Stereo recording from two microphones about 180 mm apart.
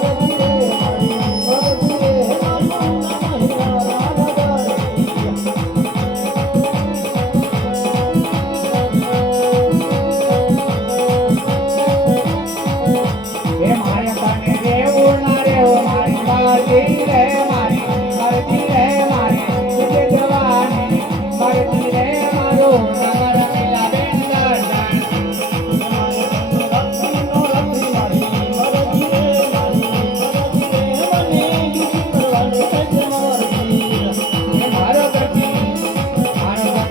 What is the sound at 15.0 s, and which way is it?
Music, 25° right (ahead or behind).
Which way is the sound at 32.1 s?
20° right (ahead or behind).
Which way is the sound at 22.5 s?
30° right (ahead or behind).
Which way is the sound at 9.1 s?
25° right (ahead or behind).